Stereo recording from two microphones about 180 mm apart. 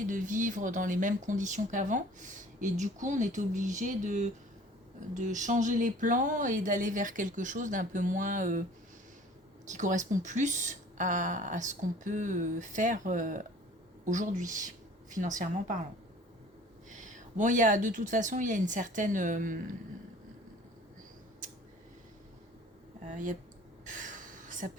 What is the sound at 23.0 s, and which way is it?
Speech, 45° right (ahead or behind).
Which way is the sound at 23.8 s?
45° right (ahead or behind).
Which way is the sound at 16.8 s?
45° right (ahead or behind).